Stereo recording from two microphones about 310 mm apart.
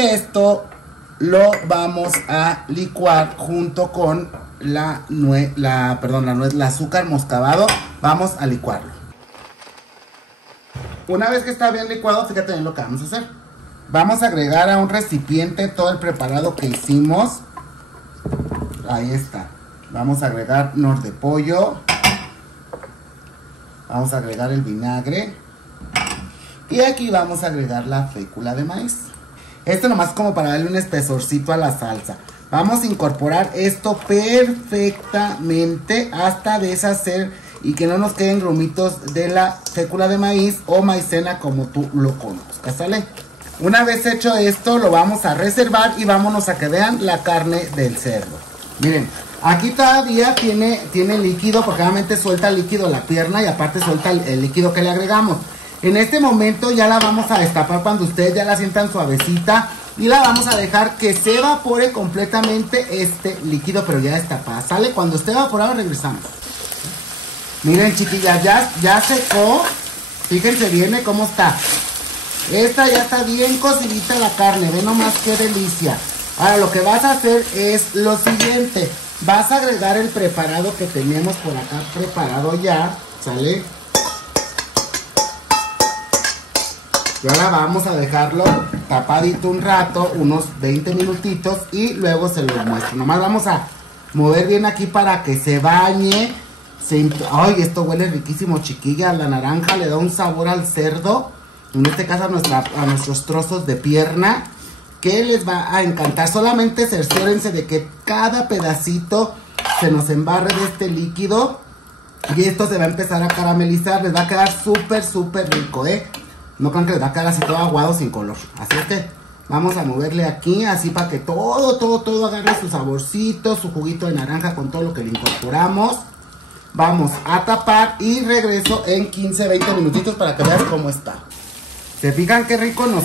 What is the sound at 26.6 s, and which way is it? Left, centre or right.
Speech, centre.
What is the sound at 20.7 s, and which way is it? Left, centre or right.
Speech, centre.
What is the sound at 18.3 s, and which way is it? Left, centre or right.
Speech, centre.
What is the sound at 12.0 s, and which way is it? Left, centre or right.
Speech, centre.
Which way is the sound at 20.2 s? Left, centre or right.
Centre.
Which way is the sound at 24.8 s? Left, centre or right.
Centre.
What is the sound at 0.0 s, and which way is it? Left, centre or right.
Speech, centre.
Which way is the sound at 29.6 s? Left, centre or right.
Centre.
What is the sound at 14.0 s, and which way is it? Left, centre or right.
Speech, centre.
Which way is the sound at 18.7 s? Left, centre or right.
Centre.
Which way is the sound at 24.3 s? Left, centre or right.
Centre.